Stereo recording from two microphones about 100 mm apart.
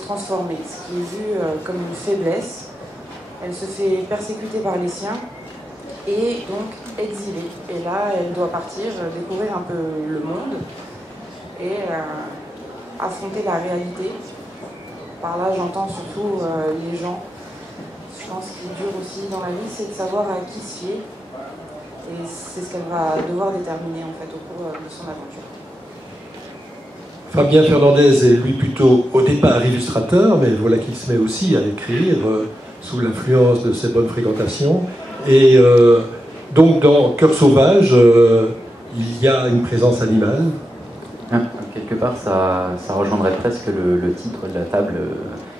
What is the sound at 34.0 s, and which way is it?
Speech, 25° right (ahead or behind).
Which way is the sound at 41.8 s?
25° right (ahead or behind).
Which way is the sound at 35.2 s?
25° right (ahead or behind).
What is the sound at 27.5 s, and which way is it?
Speech, 20° right (ahead or behind).